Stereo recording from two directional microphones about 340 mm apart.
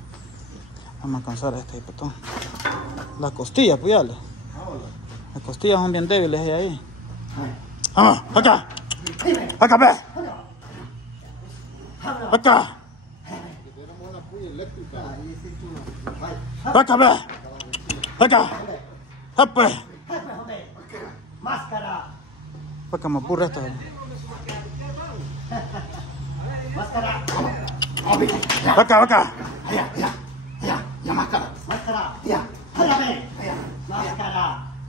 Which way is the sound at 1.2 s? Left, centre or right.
Centre.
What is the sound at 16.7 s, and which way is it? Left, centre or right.
Speech, centre.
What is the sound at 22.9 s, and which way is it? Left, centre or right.
A man's voice, centre.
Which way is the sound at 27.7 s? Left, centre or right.
Centre.